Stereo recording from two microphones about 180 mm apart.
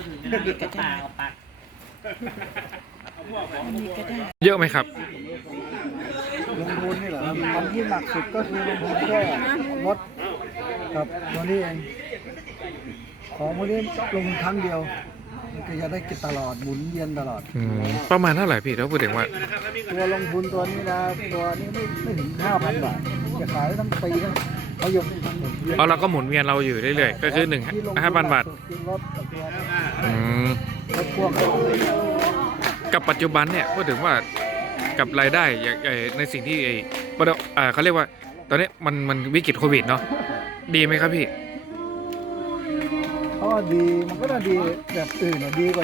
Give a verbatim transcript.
เยอะไหมครับลงทุนนี่เหรอครับทำที่หนักสุดก็คือลงทุนแค่รถกับตัวนี้เองของวันนี้ลงครั้งเดียวมันก็จะได้กินตลอดหมุนเวียนตลอดประมาณเท่าไหร่พี่เราพูดถึงว่าตัวลงทุนตัวนี้นะตัวนี้ไม่ไม่ถึงห้าพันบาทจะขายทั้งปีทั้งเขาหยุดเอาเราก็หมุนเวียนเราอยู่เรื่อยๆก็คือหนึ่งห้าพันบาทกับปัจจุบันเนี่ยพูดถึงว่ากับรายได้ในสิ่งที่เขาเรียกว่าตอนนี้มันมันวิกฤตโควิดเนาะดีไหมครับพี่ก็ดีมันก็น่าดีแบบอื่นดีกว่า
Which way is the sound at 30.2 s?
Centre (ahead or behind).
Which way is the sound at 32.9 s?
Centre (ahead or behind).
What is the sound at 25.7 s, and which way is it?
Speech, centre (ahead or behind).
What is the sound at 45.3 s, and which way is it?
Speech, 70° left (ahead or behind).